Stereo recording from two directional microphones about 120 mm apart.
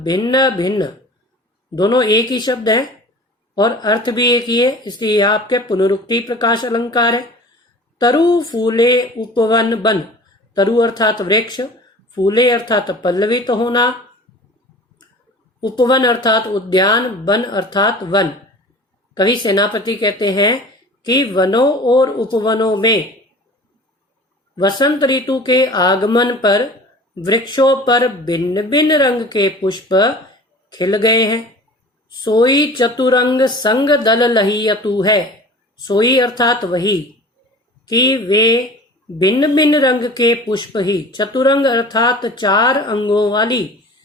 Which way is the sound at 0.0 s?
35° left (ahead or behind).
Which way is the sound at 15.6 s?
40° left (ahead or behind).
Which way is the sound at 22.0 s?
35° left (ahead or behind).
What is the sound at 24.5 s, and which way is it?
Speech, 35° left (ahead or behind).